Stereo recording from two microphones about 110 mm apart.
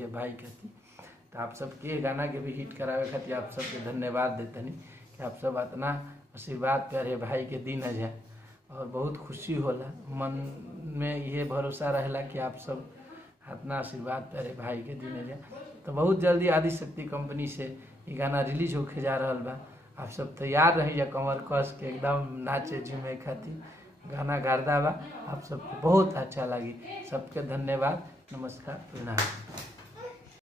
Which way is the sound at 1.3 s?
25° right (ahead or behind).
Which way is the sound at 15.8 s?
20° right (ahead or behind).